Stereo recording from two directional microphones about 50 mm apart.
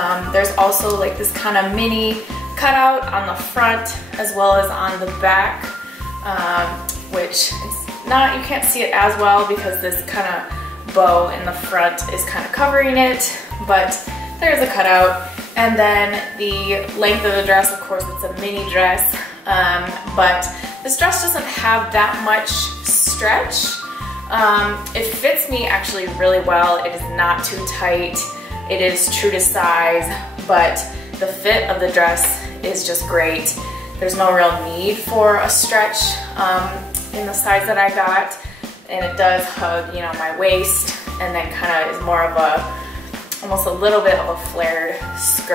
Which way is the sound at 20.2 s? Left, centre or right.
Centre.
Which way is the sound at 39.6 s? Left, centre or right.
Centre.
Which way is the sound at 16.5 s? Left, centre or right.
Centre.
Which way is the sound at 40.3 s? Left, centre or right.
Centre.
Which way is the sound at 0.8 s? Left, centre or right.
Centre.